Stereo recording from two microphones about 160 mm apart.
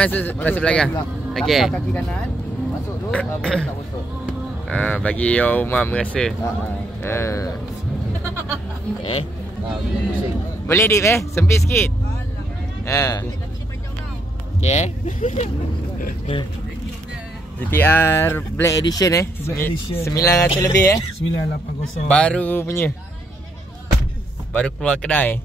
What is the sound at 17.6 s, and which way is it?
Speech, 10° left (ahead or behind).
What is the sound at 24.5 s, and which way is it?
Speech, 5° left (ahead or behind).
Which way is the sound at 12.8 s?
20° left (ahead or behind).